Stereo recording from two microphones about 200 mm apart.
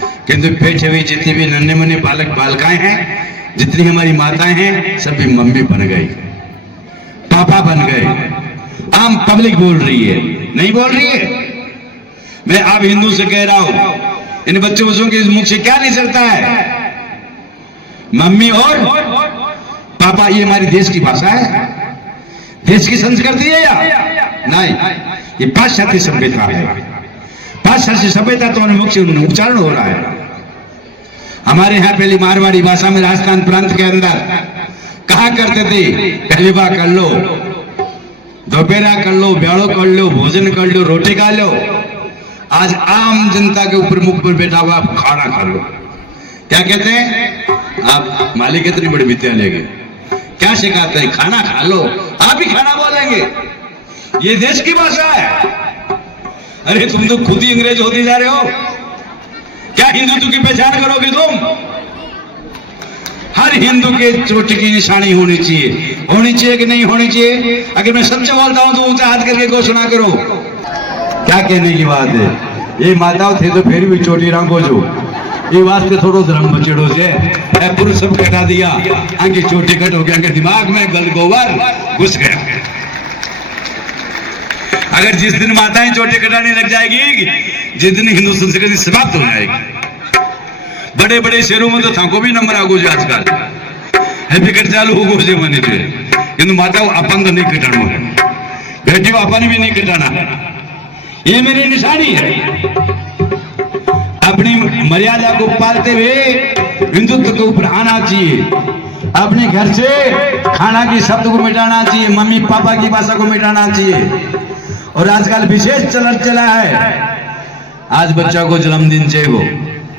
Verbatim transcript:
किंतु बैठे हुए जितने भी नन्हे मुन्ने बालक बालिकाएं हैं, जितनी हमारी माताएं हैं, सभी मम्मी बन गई, पापा बन गए। आम पब्लिक बोल रही है, नहीं बोल रही है। मैं आप हिंदू से कह रहा हूं, इन बच्चों बच्चों के मुख से क्या निकलता है? मम्मी और पापा। ये हमारी देश की भाषा है, देश की संस्कृति है या नहीं? ये पाश्चात्य सभ्यता है। पाश्चात्य सभ्यता तो मुख्य उच्चारण हो रहा है। हमारे यहाँ पहले मारवाड़ी भाषा में राजस्थान प्रांत के अंदर कहा करते थे, पहली बार कर लो, दोपहरा कर लो, ब्याड़ो कर लो, भोजन कर लो, रोटी खा लो। आज आम जनता के ऊपर मुख पर बैठा हुआ आप खाना खा लो। क्या कहते हैं? आप मालिक इतनी बड़ी विद्यालय के क्या सिखाते हैं? खाना खा लो। आप ही खाना बोलेंगे। ये देश की भाषा है। अरे तुम तो खुद ही अंग्रेज होते जा रहे हो। क्या हिंदुत्व की पहचान करोगे तुम? हर हिंदू के चोट की निशानी होनी चाहिए। होनी चाहिए कि नहीं होनी चाहिए? अगर मैं सच्चा बोलता हूं तो ऊंचा हाथ करके घोषणा करो। क्या कहने की बात है? ये माताओं थे तो फिर भी चोटी रंगो जो ये वास्ते थोड़ो धर्म बचेड़ो से पुरुष सब कटा दिया, आगे चोटी कट हो गया, आगे दिमाग में गल गोबर घुस गया। अगर जिस दिन माताएं चोटी कटाने लग जाएगी, जिस दिन हिंदू संस्कृति समाप्त हो जाएगी। बड़े बड़े शहरों में तो थाको भी नंबर आगो आजकल हैप्पी कट चालू हो गो मनी थे, किंतु माताओं अपन तो नहीं कटाना है, बेटियों अपन भी नहीं कटाना है। ये मेरी निशानी है। अपनी मर्यादा को पालते हुए हिंदुत्व के ऊपर आना चाहिए। अपने घर से खाना की शब्द को मिटाना चाहिए, मम्मी पापा की भाषा को मिटाना चाहिए। और आजकल विशेष चलन चला है, आज बच्चा को जन्मदिन चाहिए,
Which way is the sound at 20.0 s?
55° right (ahead or behind).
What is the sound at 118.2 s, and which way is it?
A man's voice, 25° right (ahead or behind).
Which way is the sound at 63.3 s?
55° right (ahead or behind).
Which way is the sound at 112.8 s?
20° right (ahead or behind).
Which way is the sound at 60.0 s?
55° right (ahead or behind).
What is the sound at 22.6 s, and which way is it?
A man's voice, 50° right (ahead or behind).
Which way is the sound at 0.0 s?
55° right (ahead or behind).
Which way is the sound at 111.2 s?
20° right (ahead or behind).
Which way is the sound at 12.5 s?
50° right (ahead or behind).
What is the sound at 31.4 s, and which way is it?
A man's voice, 55° right (ahead or behind).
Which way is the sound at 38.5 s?
55° right (ahead or behind).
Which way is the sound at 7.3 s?
55° right (ahead or behind).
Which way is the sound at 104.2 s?
30° left (ahead or behind).